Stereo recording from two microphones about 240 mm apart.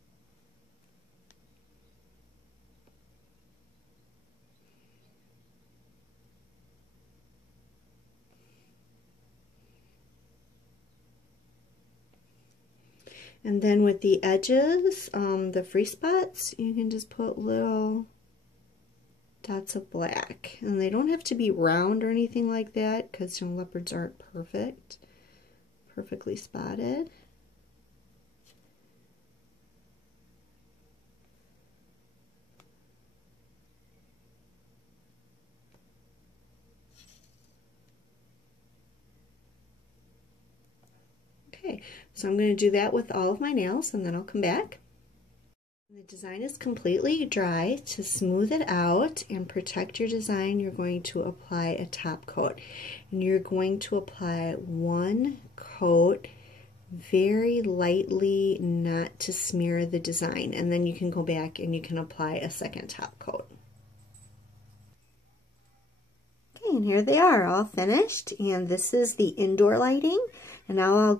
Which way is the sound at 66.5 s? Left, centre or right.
Centre.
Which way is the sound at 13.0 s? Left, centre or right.
Left.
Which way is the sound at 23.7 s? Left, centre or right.
Left.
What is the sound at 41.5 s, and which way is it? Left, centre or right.
Speech, left.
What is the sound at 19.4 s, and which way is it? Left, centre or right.
Speech, left.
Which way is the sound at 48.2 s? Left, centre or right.
Left.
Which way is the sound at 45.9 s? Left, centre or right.
Left.